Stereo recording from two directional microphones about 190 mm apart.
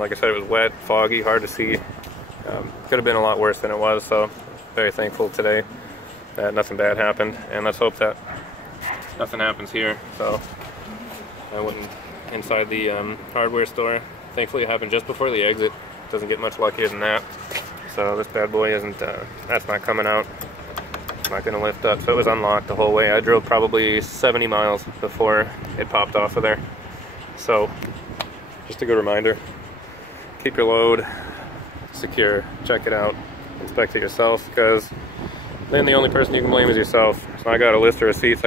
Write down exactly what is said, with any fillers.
Like I said, it was wet, foggy, hard to see. Um, could have been a lot worse than it was, so very thankful today that nothing bad happened, and let's hope that nothing happens here. So I went inside the um, hardware store. Thankfully it happened just before the exit. Doesn't get much luckier than that. So this bad boy isn't, uh, that's not coming out. It's not going to lift up, so it was unlocked the whole way. I drove probably seventy miles before it popped off of there. So just a good reminder, keep your load secure, check it out, inspect it yourself, because then the only person you can blame is yourself. So I got a list of receipts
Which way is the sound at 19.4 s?
15° right (ahead or behind).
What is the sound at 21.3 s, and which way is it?
Speech, 15° right (ahead or behind).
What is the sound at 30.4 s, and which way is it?
Speech, 10° left (ahead or behind).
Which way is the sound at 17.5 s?
15° right (ahead or behind).